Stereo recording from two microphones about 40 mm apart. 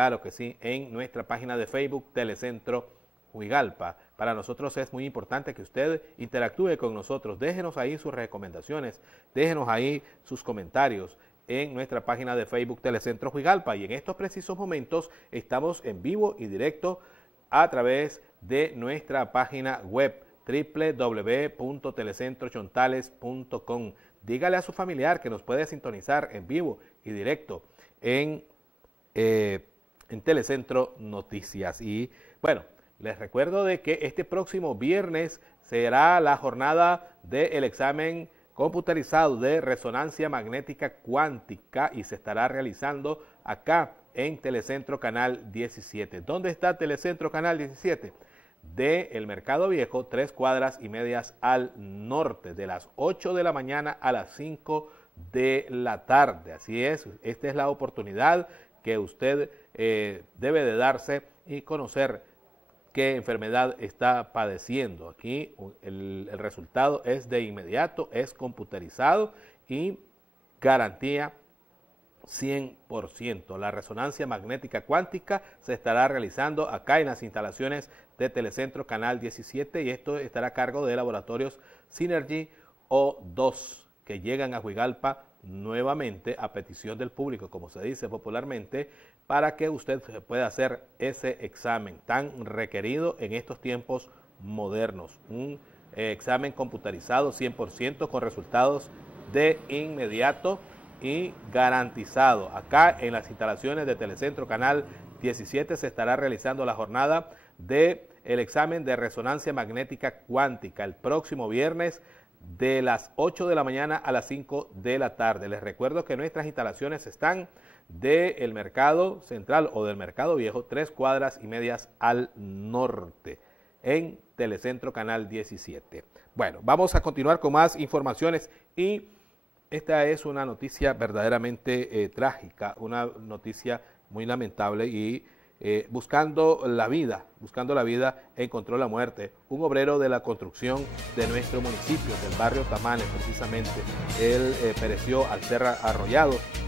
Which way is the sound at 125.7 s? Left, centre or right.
Right.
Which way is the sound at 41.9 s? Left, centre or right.
Right.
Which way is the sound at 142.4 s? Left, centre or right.
Right.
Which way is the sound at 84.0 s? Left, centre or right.
Right.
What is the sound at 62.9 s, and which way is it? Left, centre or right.
Speech, right.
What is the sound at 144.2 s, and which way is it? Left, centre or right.
Speech, right.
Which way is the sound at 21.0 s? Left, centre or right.
Right.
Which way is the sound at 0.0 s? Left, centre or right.
Right.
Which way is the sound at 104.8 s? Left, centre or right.
Right.